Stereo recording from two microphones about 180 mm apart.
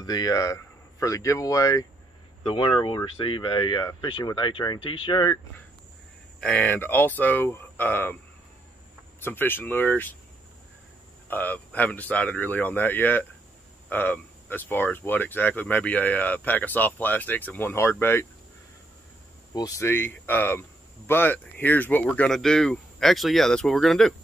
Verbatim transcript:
The uh, for the giveaway, the winner will receive a uh, Fishing with A-Train t-shirt, and also um, some fishing lures. Uh, haven't decided really on that yet. Um, as far as what exactly, maybe a uh, pack of soft plastics and one hard bait. We'll see. Um, but here's what we're gonna do. Actually, yeah, that's what we're gonna do.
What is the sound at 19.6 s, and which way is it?
Speech, 20° left (ahead or behind).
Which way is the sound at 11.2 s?
10° left (ahead or behind).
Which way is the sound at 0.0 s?
20° left (ahead or behind).